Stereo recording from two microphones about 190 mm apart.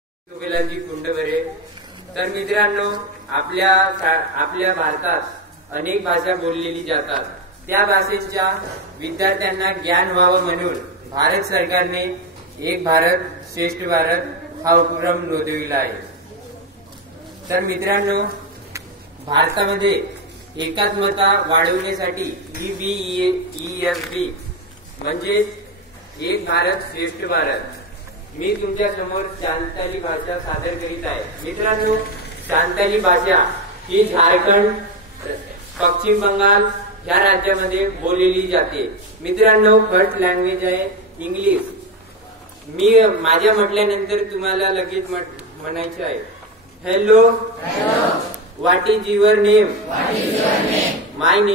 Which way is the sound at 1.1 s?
45° right (ahead or behind).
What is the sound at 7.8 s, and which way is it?
Speech, 55° right (ahead or behind).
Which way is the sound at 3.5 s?
55° right (ahead or behind).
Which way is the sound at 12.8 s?
20° right (ahead or behind).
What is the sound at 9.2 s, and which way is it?
A man's voice, 55° right (ahead or behind).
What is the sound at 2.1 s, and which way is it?
A man's voice, centre (ahead or behind).